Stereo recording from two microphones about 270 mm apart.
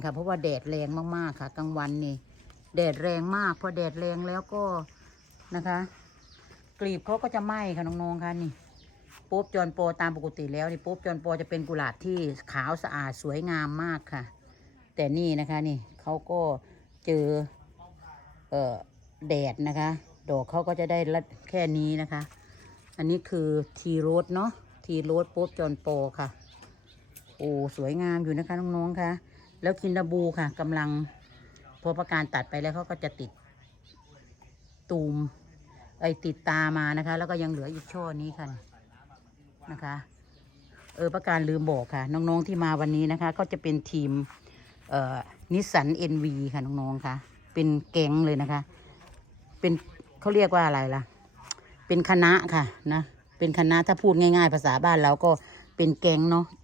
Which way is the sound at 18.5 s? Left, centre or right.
Centre.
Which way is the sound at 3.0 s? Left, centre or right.
Centre.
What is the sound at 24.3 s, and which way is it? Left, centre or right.
Speech, right.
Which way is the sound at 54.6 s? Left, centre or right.
Centre.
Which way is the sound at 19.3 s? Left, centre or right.
Centre.